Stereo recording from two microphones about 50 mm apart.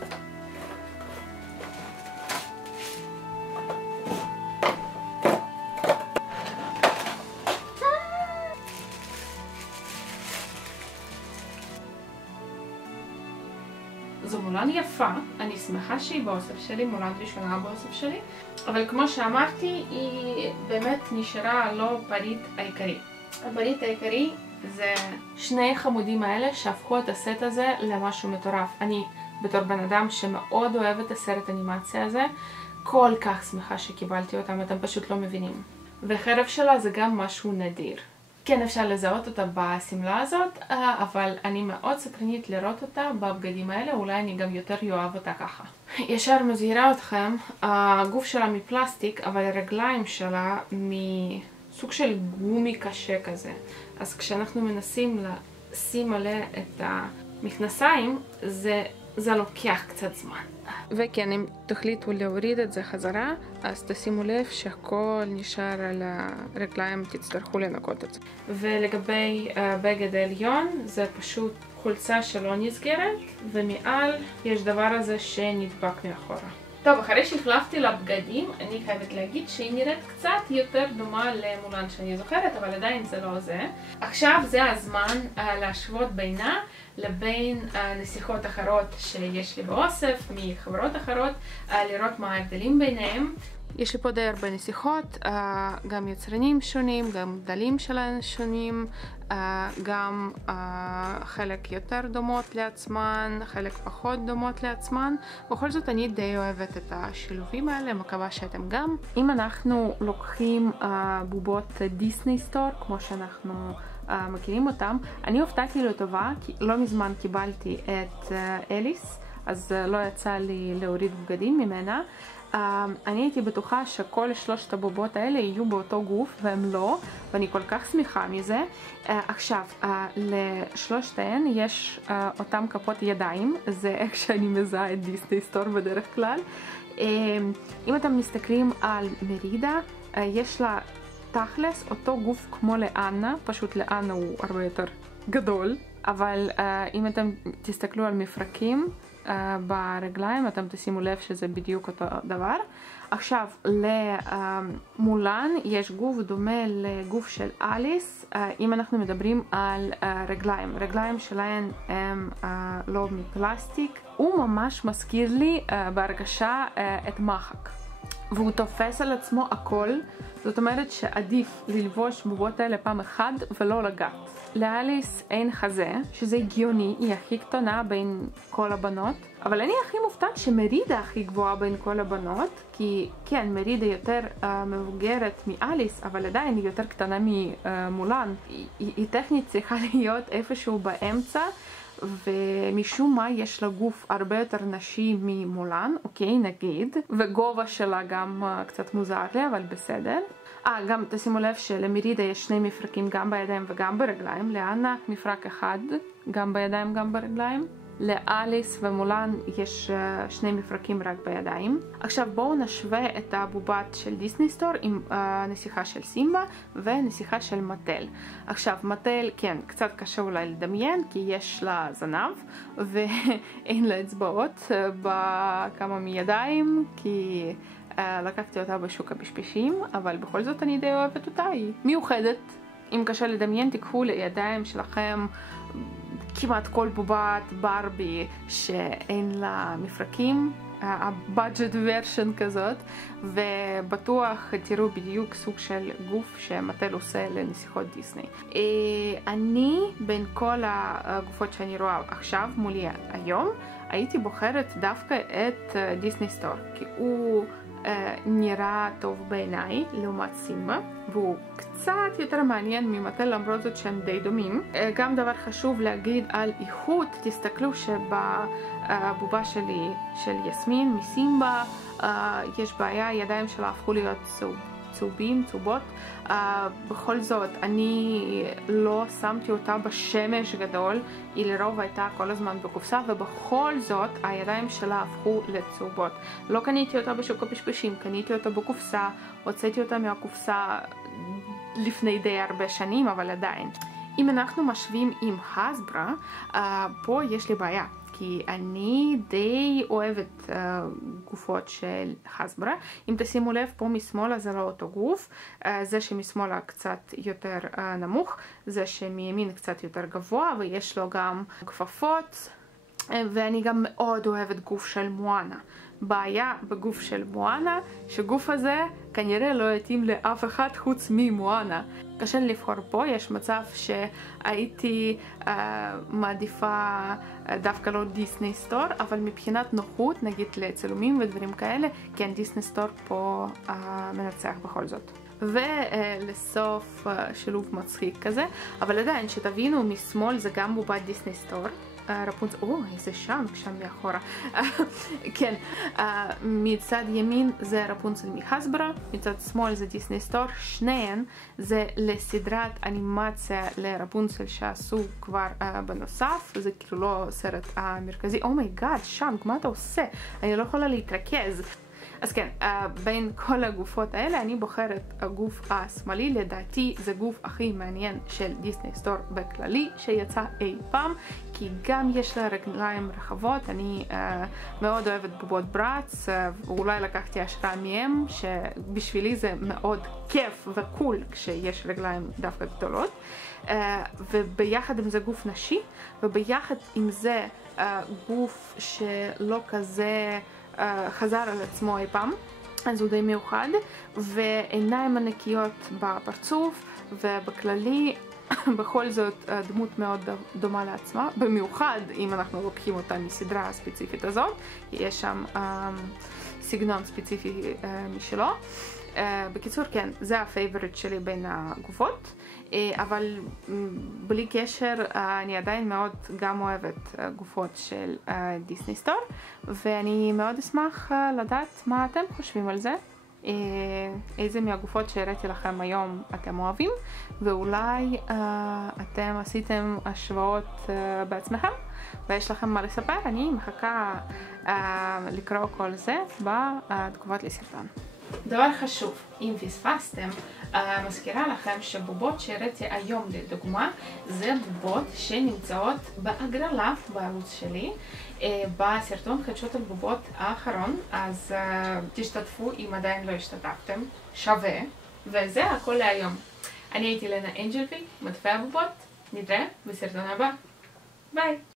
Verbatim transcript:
זו מולן יפה, אני שמחה שהיא באוסף שלי, מולן ראשונה באוסף שלי, אבל כמו שאמרתי, היא באמת נשארה לא פריט העיקרי. הפריט העיקרי זה שני חמודים האלה שהפכו את הסט הזה למשהו מטורף. אני בתור בן אדם שמאוד אוהב את הסרט האנימציה הזה, כל כך שמחה שקיבלתי אותם, אתם פשוט לא מבינים. והחרב שלה זה גם משהו נדיר. כן, אפשר לזהות אותה בסמלה הזאת, אבל אני מאוד סקרנית לראות אותה בבגדים האלה, אולי אני גם יותר אוהב אותה ככה. ישר מזהירה אתכם, הגוף שלה מפלסטיק, אבל הרגליים שלה מסוג של גומי קשה כזה. אז כשאנחנו מנסים לשים עליה את המכנסיים, זה, זה לוקח קצת זמן. וכן, אם תחליטו להוריד את זה חזרה, אז תשימו לב שהכל נשאר על הרגליים, תצטרכו לנקות את זה. ולגבי בגד העליון, זה פשוט חולצה שלא נסגרת, ומעל יש דבר הזה שנדבק מאחורה. טוב, אחרי שהחלפתי לבגדים, אני חייבת להגיד שהיא נראית קצת יותר דומה למולן שאני זוכרת, אבל עדיין זה לא זה. עכשיו זה הזמן להשוות בינה לבין נסיכות אחרות שיש לי באוסף, מחברות אחרות, לראות מה ההבדלים ביניהם. יש לי פה די הרבה נסיכות, גם יצרנים שונים, גם גדלים שלהם שונים, גם חלק יותר דומות לעצמן, חלק פחות דומות לעצמן. בכל זאת אני די אוהבת את השילובים האלה, מקווה שאתם גם. אם אנחנו לוקחים בובות דיסני סטור, כמו שאנחנו מכירים אותם, אני הופתעתי לטובה, כי לא מזמן קיבלתי את אליס, אז לא יצא לי להוריד בגדים ממנה. אני הייתי בטוחה שכל שלושת הבובות האלה יהיו באותו גוף, והם לא, ואני כל כך שמחה מזה. עכשיו, לשלושתהן יש אותם כפות ידיים, זה איך שאני מזהה את דיסני סטור בדרך כלל. אם אתם מסתכלים על מרידה, יש לה תכלס אותו גוף כמו לאנה, פשוט לאנה הוא הרבה יותר גדול, אבל אם אתם תסתכלו על מפרקים, Uh, ברגליים אתם תשימו לב שזה בדיוק אותו דבר. עכשיו, למולן יש גוף דומה לגוף של אליס, uh, אם אנחנו מדברים על uh, רגליים. רגליים שלהן הם uh, לא מפלסטיק. הוא ממש מזכיר לי uh, בהרגשה uh, את מחק. והוא תופס על עצמו הכל, זאת אומרת שעדיף ללבוש בובות האלה פעם אחת ולא לגעת. לאליס אין חזה, שזה הגיוני, היא הכי קטנה בין כל הבנות, אבל אני הכי מופתעת שמרידה הכי גבוהה בין כל הבנות, כי כן, מרידה יותר uh, מבוגרת מאליס, אבל עדיין היא יותר קטנה ממולן. היא, היא טכנית צריכה להיות איפשהו באמצע, ומשום מה יש לה גוף הרבה יותר נשי ממולן, אוקיי, נגיד, וגובה שלה גם uh, קצת מוזר לי, אבל בסדר. אה, גם תשימו לב שלמרידה יש שני מפרקים גם בידיים וגם ברגליים, לאנה מפרק אחד, גם בידיים גם ברגליים. לאליס ומולן יש uh, שני מפרקים רק בידיים. עכשיו בואו נשווה את הבובת של דיסני סטור עם uh, נסיכה של סימבה ונסיכה של מטל. עכשיו מטל, כן, קצת קשה אולי לדמיין כי יש לה זנב ואין לה אצבעות uh, בכמה מידיים, כי uh, לקחתי אותה בשוק הפשפשים, אבל בכל זאת אני די אוהבת אותה, היא מיוחדת. אם קשה לדמיין, תיקחו לידיים שלכם כמעט כל בובת ברבי שאין לה מפרקים, הבאדג'ט ורשן כזאת, ובטוח תראו בדיוק סוג של גוף שמטל עושה לנסיכות דיסני. אני בין כל הגופות שאני רואה עכשיו מולי היום, הייתי בוחרת דווקא את דיסני סטור, כי הוא נראה טוב בעיניי לעומת סימבה, והוא קצת יותר מעניין ממטל, למרות זאת שהם די דומים. גם דבר חשוב להגיד על איכות, תסתכלו שבבובה שלי של יסמין מסימבה יש בעיה, הידיים שלה הפכו להיות צהוב, צהובים, צהובות. Uh, בכל זאת, אני לא שמתי אותה בשמש גדול, היא לרוב הייתה כל הזמן בקופסה, ובכל זאת הידיים שלה הפכו לצהובות. לא קניתי אותה בשוק הפשפשים, קניתי אותה בקופסה, הוצאתי אותה מהקופסה לפני די הרבה שנים, אבל עדיין. אם אנחנו משווים עם הסברה, uh, פה יש לי בעיה. כי אני די אוהבת uh, גופות של הסברה. אם תשימו לב, פה משמאלה זה לא אותו גוף, uh, זה שמשמאלה קצת יותר uh, נמוך, זה שמימין קצת יותר גבוה, ויש לו גם כפפות, uh, ואני גם מאוד אוהבת גוף של מואנה. בעיה בגוף של מואנה, שגוף הזה כנראה לא יתאים לאף אחד חוץ ממואנה. קשה לבחור פה, יש מצב שהייתי uh, מעדיפה uh, דווקא לא דיסני סטור, אבל מבחינת נוחות, נגיד לצילומים ודברים כאלה, כן, דיסני סטור פה uh, מנצח בכל זאת. ולסוף uh, שילוב מצחיק כזה, אבל עדיין שתבינו, משמאל זה גם בובת דיסני סטור. רפונצל, או, איזה שם, שם מאחורה. כן, מצד ימין זה רפונצל מהסברה, מצד שמאל זה דיסני סטור, שניהם זה לסדרת אנימציה לרפונצל שעשו כבר בנוסף, זה כאילו לא סרט המרכזי. אומייגאד, שאנג, מה אתה עושה? אני לא יכולה להתרכז. אז כן, בין כל הגופות האלה אני בוחרת הגוף השמאלי, לדעתי זה גוף הכי מעניין של דיסני סטור בכללי שיצא אי פעם, כי גם יש לה רגליים רחבות, אני uh, מאוד אוהבת בובות ברץ, uh, אולי לקחתי השראה מהם, שבשבילי זה מאוד כיף וקול כשיש רגליים דווקא גדולות, uh, וביחד עם זה גוף נשי, וביחד עם זה uh, גוף שלא כזה uh, חזר על עצמו אי פעם, אז הוא די מיוחד, ועיניים ענקיות בפרצוף, ובכללי בכל זאת דמות מאוד דומה לעצמה, במיוחד אם אנחנו לוקחים אותה מסדרה הספציפית הזאת, יש שם אה, סגנון ספציפי אה, משלו. אה, בקיצור, כן, זה הפייבורית שלי בין הגופות, אה, אבל בלי קשר אה, אני עדיין מאוד גם אוהבת אה, גופות של אה, דיסני סטור, ואני מאוד אשמח אה, לדעת מה אתם חושבים על זה. איזה מהגופות שהראיתי לכם היום אתם אוהבים, ואולי uh, אתם עשיתם השוואות uh, בעצמכם ויש לכם מה לספר. אני מחכה uh, לקרוא כל זה בתגובות לסרטון. דבר חשוב, אם פספסתם, uh, מזכירה לכם שבובות שהראיתי היום לדוגמה זה בובות שנמצאות בהגרלה בערוץ שלי uh, בסרטון חדשות על בובות האחרון, אז uh, תשתתפו אם עדיין לא השתתפתם, שווה. וזה הכל להיום. אני הייתי לנה אנג'לוויל, מטפי הבובות, נתראה בסרטון הבא, ביי!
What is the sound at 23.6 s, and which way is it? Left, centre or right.
A woman's voice, centre.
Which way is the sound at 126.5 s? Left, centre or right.
Right.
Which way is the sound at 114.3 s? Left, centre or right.
Right.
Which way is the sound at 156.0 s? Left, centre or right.
Right.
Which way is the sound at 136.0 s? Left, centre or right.
Right.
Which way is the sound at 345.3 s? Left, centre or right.
Right.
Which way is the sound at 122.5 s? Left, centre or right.
Right.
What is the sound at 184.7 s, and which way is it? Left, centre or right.
A woman's voice, right.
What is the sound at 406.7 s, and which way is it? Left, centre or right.
A woman's voice, right.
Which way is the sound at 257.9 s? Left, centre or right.
Right.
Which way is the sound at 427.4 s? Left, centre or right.
Right.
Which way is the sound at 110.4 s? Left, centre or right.
Right.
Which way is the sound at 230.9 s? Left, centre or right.
Right.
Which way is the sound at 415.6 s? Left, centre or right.
Right.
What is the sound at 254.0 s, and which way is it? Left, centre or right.
A woman's voice, right.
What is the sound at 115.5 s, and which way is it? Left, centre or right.
A woman's voice, right.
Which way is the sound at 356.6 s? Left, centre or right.
Right.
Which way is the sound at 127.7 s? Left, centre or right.
Right.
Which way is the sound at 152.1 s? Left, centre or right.
Right.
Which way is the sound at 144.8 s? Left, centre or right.
Right.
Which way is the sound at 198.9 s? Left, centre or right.
Right.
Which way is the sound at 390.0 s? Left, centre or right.
Right.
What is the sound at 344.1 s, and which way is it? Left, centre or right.
A woman's voice, right.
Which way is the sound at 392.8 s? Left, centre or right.
Right.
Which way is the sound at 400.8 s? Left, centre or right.
Right.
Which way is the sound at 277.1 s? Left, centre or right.
Right.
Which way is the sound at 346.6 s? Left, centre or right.
Right.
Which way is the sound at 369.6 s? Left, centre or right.
Right.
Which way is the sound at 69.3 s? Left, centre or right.
Centre.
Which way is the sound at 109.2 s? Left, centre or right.
Right.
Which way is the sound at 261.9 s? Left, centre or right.
Right.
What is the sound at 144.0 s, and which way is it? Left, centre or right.
Speech, centre.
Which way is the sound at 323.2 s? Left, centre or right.
Right.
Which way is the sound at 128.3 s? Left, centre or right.
Right.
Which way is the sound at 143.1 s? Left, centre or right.
Right.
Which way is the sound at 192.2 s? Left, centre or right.
Right.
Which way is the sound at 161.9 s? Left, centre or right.
Right.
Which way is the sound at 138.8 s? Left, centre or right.
Right.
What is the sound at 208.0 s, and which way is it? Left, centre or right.
A woman's voice, right.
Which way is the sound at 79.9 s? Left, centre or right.
Centre.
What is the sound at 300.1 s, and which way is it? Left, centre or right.
A woman's voice, right.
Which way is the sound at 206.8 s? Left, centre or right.
Right.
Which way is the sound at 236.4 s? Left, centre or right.
Right.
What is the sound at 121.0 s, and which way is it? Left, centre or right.
Speech, right.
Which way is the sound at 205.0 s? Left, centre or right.
Right.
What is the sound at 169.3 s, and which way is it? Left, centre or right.
A woman's voice, right.